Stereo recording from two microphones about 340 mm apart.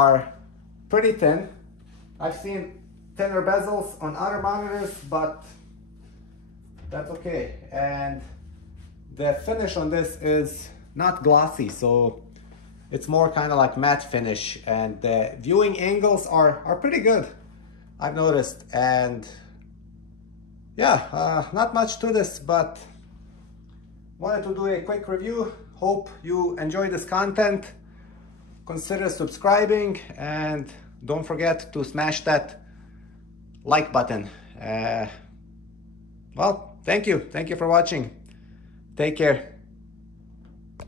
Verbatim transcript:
are pretty thin. I've seen thinner bezels on other monitors, but that's okay. And the finish on this is not glossy, so it's more kind of like matte finish, and the viewing angles are, are pretty good, I've noticed. And yeah, uh, not much to this, but wanted to do a quick review. Hope you enjoy this content. Consider subscribing, and don't forget to smash that like button. Uh, well, thank you. Thank you for watching. Take care.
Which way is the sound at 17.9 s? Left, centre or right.
Centre.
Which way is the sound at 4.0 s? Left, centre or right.
Centre.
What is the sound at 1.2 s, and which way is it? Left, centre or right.
Speech, centre.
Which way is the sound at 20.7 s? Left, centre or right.
Centre.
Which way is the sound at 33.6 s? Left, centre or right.
Centre.